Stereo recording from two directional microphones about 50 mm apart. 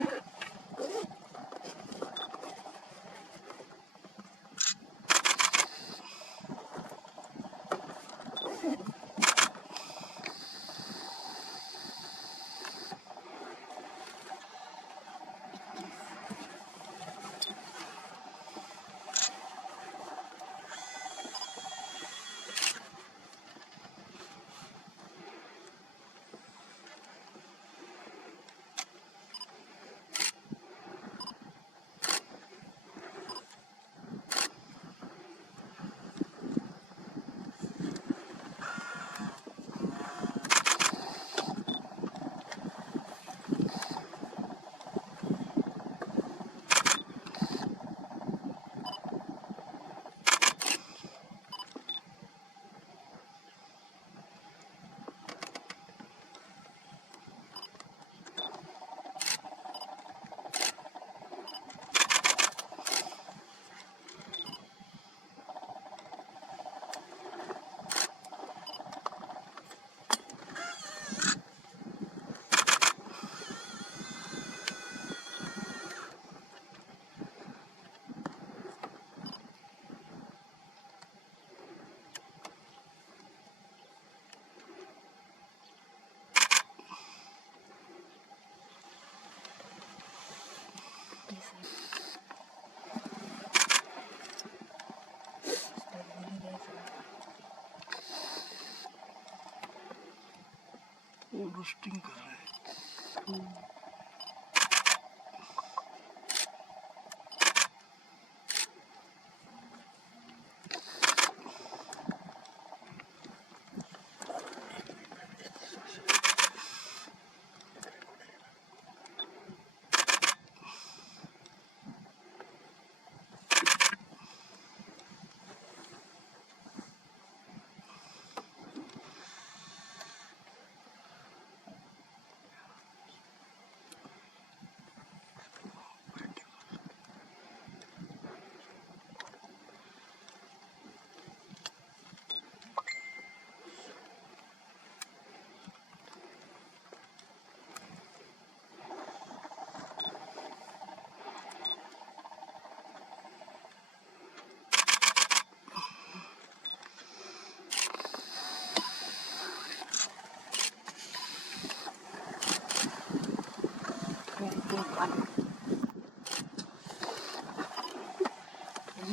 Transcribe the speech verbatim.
वो रोस्टिंग कर रहे हैं। Big one.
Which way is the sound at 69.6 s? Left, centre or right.
Centre.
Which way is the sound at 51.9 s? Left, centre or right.
Left.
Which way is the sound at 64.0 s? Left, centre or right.
Left.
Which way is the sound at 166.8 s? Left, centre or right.
Centre.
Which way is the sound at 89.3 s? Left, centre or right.
Centre.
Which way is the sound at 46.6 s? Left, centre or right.
Centre.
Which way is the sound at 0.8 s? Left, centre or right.
Left.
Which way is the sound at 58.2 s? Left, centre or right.
Left.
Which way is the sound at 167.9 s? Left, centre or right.
Centre.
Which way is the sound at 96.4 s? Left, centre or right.
Centre.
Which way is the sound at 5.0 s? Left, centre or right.
Centre.